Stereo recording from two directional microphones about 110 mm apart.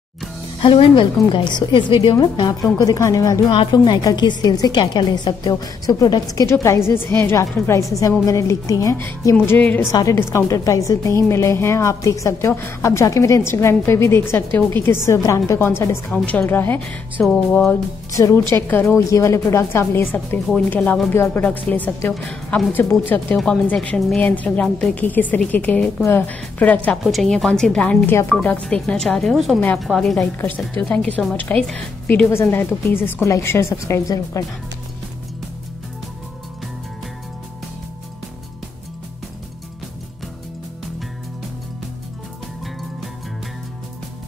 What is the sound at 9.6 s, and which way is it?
A woman's voice, 15° left (ahead or behind).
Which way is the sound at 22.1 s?
5° left (ahead or behind).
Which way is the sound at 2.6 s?
30° left (ahead or behind).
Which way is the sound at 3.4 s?
40° left (ahead or behind).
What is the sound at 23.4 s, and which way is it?
A woman's voice, 5° left (ahead or behind).